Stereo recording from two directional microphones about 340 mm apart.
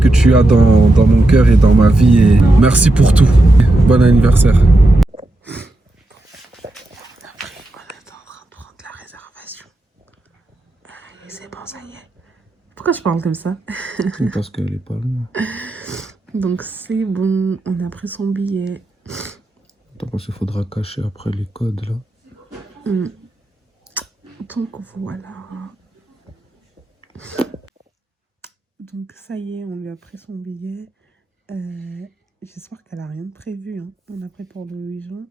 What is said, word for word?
que tu as dans, dans mon cœur et dans ma vie. Et merci pour tout. Bon anniversaire. C'est bon, ça y est. Pourquoi je parle comme ça? Parce qu'elle est pas loin. Donc c'est bon, on a pris son billet. Attends, parce qu'il faudra cacher après les codes là. Mmh. Donc voilà. Donc ça y est, on lui a pris son billet. Euh, J'espère qu'elle a rien de prévu. Hein. On a pris pour le huit juin.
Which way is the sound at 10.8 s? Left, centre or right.
Right.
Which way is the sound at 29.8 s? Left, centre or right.
Centre.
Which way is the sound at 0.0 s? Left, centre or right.
Centre.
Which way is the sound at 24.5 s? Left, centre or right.
Centre.